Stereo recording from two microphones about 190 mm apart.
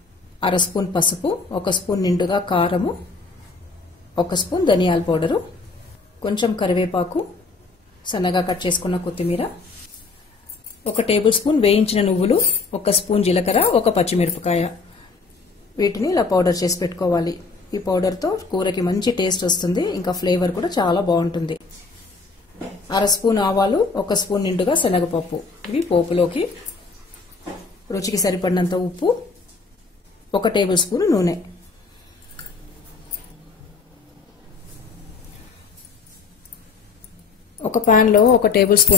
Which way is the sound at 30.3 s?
25° left (ahead or behind).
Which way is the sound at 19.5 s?
25° left (ahead or behind).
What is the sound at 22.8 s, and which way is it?
Speech, 20° left (ahead or behind).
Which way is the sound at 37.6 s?
40° left (ahead or behind).